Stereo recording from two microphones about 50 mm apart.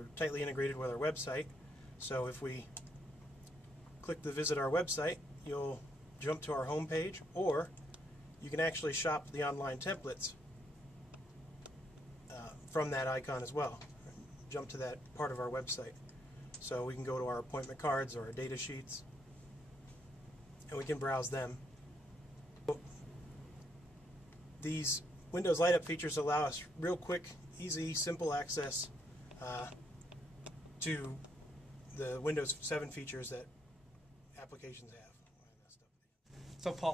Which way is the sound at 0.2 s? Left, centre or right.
Left.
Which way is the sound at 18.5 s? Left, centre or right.
Left.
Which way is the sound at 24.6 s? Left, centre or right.
Left.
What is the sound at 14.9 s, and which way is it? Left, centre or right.
Speech, left.